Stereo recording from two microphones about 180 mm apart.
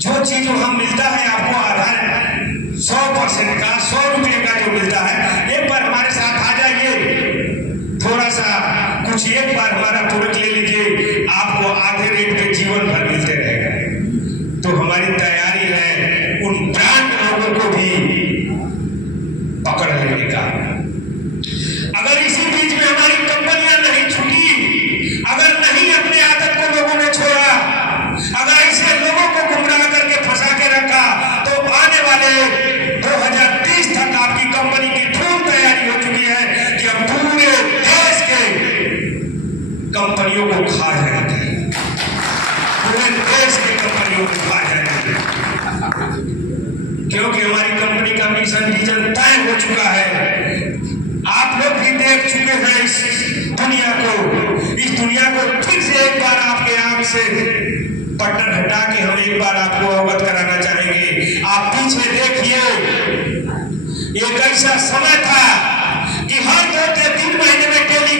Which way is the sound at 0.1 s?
15° left (ahead or behind).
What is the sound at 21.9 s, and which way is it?
Music, 15° left (ahead or behind).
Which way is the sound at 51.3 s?
15° left (ahead or behind).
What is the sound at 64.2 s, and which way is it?
A man's voice, 20° left (ahead or behind).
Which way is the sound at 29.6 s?
15° left (ahead or behind).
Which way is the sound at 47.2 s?
15° left (ahead or behind).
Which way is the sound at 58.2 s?
20° left (ahead or behind).